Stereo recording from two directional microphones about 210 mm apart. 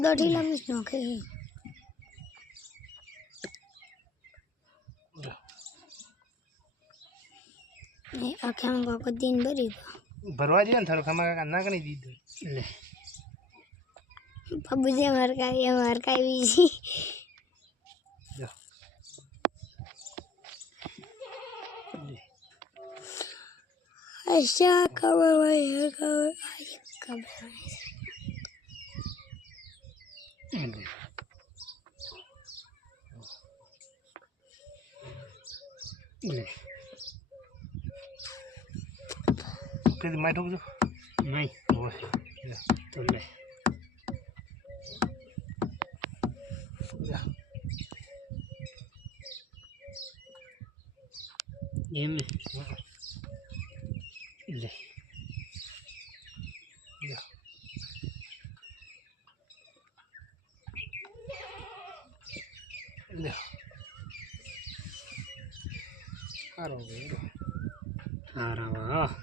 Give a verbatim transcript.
દાઢી લાંબી નાખે એ આખામાં કાકો દિન ભરી ભરવા દે ને થારો ખામાં કાકા ના કરી દીધું લે બાબુજી માર કાઈ માર કાઈ છે જો અચ્છા ખબર હોય ખબર ખબર લે Cái mai thuốc chứ? Mai. Rồi. Dạ. Thôi này. Dạ. Em này. Đây. Dạ. Dạ. Haro vậy. Haro.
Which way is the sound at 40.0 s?
45° right (ahead or behind).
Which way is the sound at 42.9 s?
35° right (ahead or behind).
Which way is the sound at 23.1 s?
15° left (ahead or behind).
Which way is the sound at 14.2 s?
15° left (ahead or behind).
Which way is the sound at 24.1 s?
15° left (ahead or behind).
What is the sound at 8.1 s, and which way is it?
Speech, 15° left (ahead or behind).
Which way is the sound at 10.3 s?
45° right (ahead or behind).